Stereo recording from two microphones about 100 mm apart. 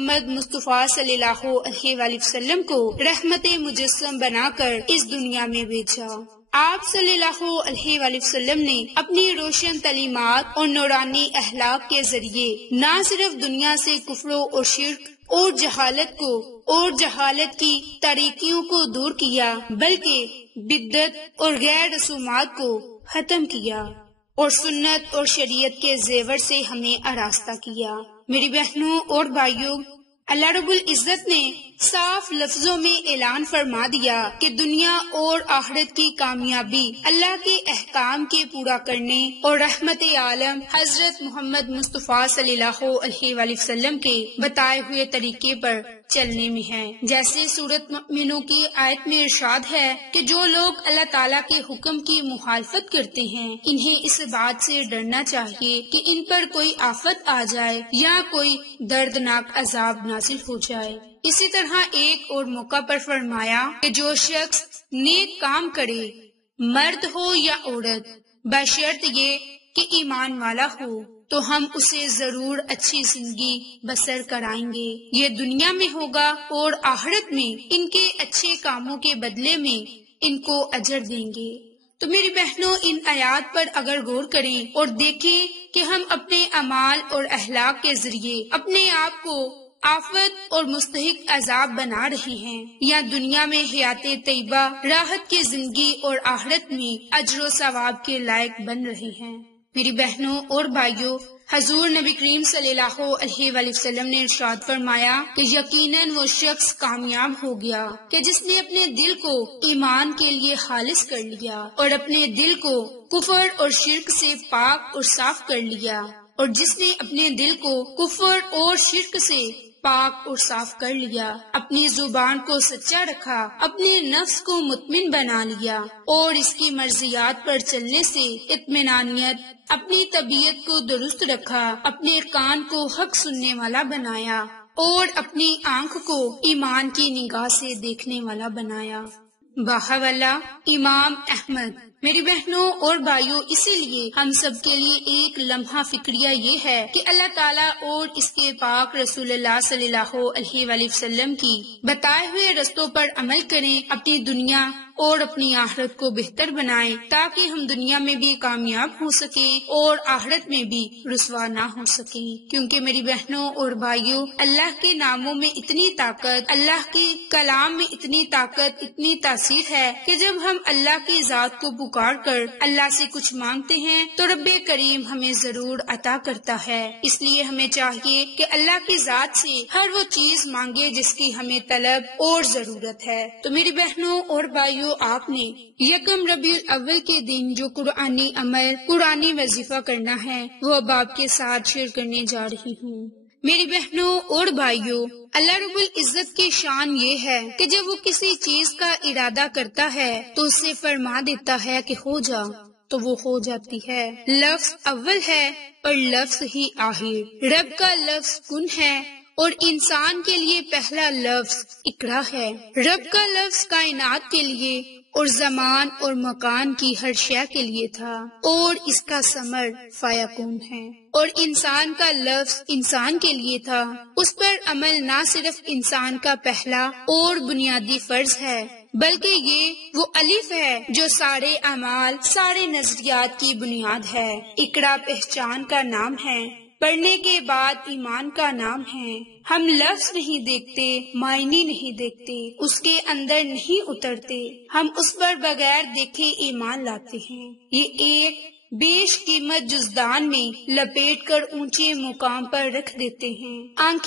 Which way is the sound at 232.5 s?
55° left (ahead or behind).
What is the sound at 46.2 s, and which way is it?
A woman's voice, 25° left (ahead or behind).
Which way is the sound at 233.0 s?
40° left (ahead or behind).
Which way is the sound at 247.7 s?
20° left (ahead or behind).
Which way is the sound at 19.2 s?
15° left (ahead or behind).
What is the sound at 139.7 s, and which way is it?
A woman's voice, 20° left (ahead or behind).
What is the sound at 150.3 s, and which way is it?
A woman's voice, 35° left (ahead or behind).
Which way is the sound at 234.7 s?
20° left (ahead or behind).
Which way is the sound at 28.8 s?
Centre (ahead or behind).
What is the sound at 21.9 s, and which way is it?
Speech, centre (ahead or behind).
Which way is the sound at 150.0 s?
20° left (ahead or behind).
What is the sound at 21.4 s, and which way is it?
A man's voice, 15° left (ahead or behind).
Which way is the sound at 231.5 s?
25° left (ahead or behind).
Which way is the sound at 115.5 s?
30° left (ahead or behind).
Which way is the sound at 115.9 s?
50° left (ahead or behind).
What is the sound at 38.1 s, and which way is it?
A woman's voice, 5° left (ahead or behind).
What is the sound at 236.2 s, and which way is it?
A woman's voice, 15° left (ahead or behind).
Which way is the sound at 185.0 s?
55° left (ahead or behind).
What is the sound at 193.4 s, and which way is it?
A man's voice, centre (ahead or behind).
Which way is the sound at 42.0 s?
20° left (ahead or behind).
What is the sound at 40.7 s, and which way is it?
Music, 40° left (ahead or behind).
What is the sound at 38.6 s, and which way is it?
A woman's voice, 15° left (ahead or behind).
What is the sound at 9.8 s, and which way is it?
A man's voice, 15° left (ahead or behind).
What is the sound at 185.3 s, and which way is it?
A woman's voice, 35° left (ahead or behind).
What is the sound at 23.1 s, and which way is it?
A woman's voice, 15° left (ahead or behind).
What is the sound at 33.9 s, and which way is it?
A woman's voice, 15° left (ahead or behind).